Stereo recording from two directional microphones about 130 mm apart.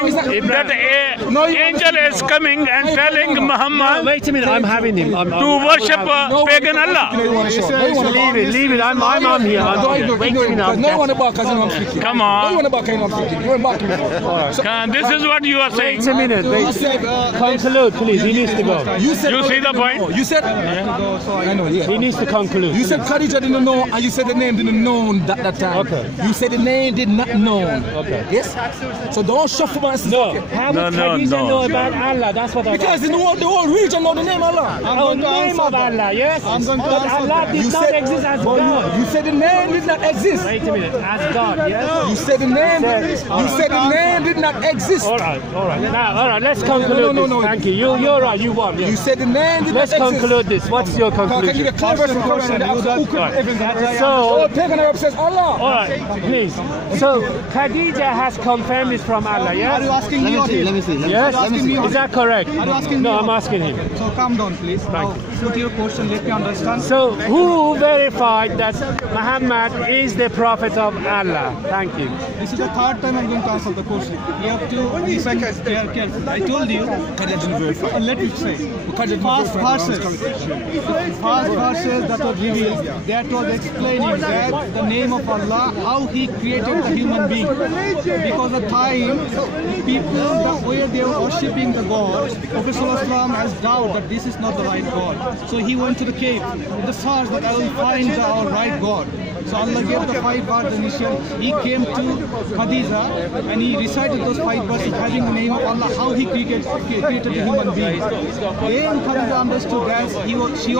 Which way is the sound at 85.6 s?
50° right (ahead or behind).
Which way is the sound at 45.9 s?
40° right (ahead or behind).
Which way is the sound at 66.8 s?
30° right (ahead or behind).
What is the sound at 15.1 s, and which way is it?
A man's voice, 10° left (ahead or behind).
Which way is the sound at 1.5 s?
10° left (ahead or behind).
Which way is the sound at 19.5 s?
5° left (ahead or behind).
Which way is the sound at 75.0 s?
10° right (ahead or behind).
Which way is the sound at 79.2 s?
45° right (ahead or behind).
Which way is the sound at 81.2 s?
35° right (ahead or behind).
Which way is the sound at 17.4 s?
45° right (ahead or behind).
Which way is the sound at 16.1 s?
25° right (ahead or behind).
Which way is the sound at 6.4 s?
15° right (ahead or behind).